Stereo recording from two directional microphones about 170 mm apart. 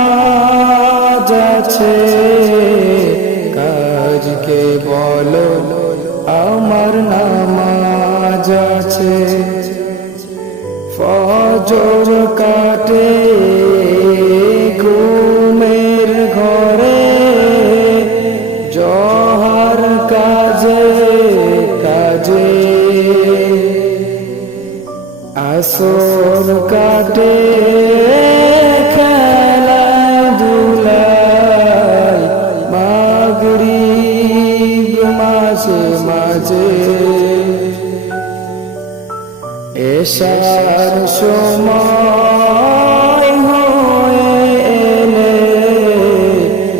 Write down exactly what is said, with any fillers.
আছে কাজকে বলো আমার নামাজ আছে ফজর কাটে ঘুমের ঘরে জোহর কাজে কাজে আসর কাটে মাঝে এশার সময় হয়ে এলে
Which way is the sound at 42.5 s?
40° right (ahead or behind).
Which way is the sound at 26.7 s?
45° right (ahead or behind).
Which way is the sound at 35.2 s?
40° right (ahead or behind).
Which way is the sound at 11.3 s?
40° right (ahead or behind).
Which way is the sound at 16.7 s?
40° right (ahead or behind).